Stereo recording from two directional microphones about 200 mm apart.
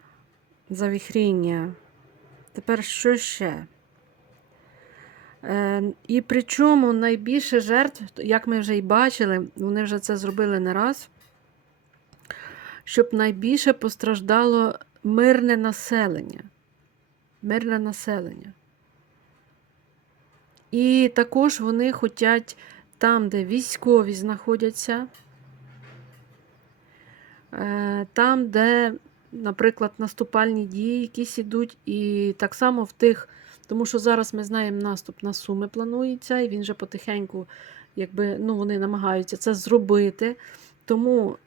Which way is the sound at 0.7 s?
50° right (ahead or behind).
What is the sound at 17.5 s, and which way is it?
Speech, 45° right (ahead or behind).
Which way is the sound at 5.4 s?
50° right (ahead or behind).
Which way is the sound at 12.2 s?
45° right (ahead or behind).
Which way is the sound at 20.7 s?
45° right (ahead or behind).